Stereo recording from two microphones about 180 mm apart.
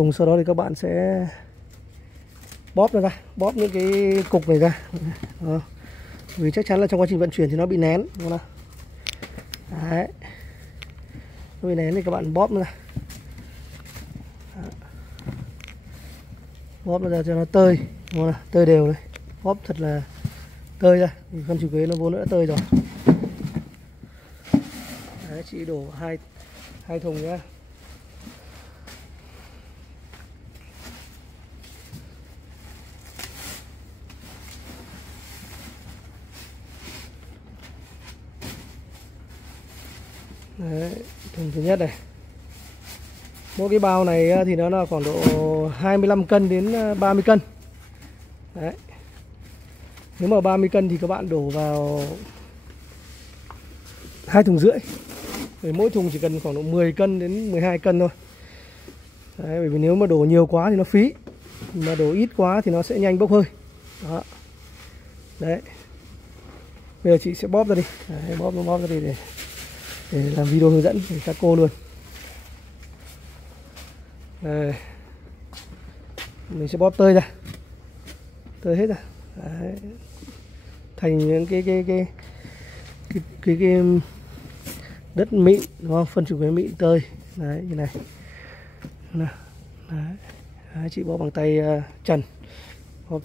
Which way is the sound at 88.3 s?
15° right (ahead or behind).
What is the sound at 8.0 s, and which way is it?
Speech, 20° left (ahead or behind).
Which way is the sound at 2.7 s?
10° left (ahead or behind).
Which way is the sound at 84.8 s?
5° left (ahead or behind).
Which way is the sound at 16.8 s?
Centre (ahead or behind).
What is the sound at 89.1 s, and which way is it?
Speech, centre (ahead or behind).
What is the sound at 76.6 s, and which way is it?
Speech, 5° left (ahead or behind).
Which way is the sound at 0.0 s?
20° left (ahead or behind).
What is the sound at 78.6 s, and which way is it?
Speech, 5° left (ahead or behind).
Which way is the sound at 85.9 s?
5° left (ahead or behind).